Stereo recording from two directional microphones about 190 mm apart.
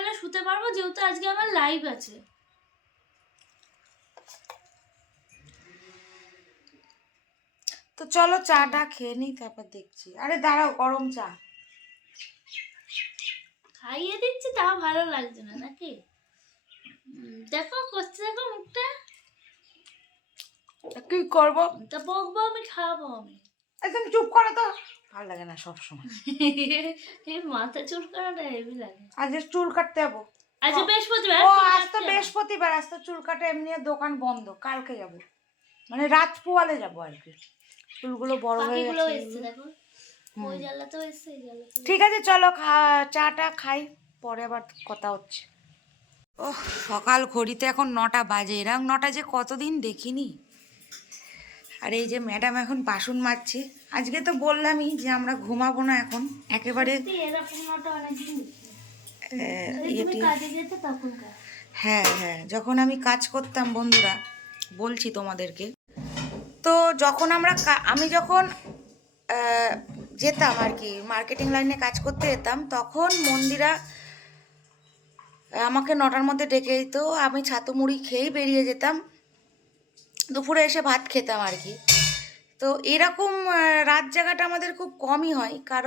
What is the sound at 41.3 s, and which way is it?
A woman's voice, 20° right (ahead or behind).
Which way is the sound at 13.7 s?
30° right (ahead or behind).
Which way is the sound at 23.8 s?
Centre (ahead or behind).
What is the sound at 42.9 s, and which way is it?
Speech, 10° left (ahead or behind).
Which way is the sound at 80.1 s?
15° right (ahead or behind).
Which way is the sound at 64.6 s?
5° right (ahead or behind).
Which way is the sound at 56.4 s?
20° right (ahead or behind).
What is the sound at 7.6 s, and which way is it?
Speech, 10° left (ahead or behind).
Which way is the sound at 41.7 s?
10° left (ahead or behind).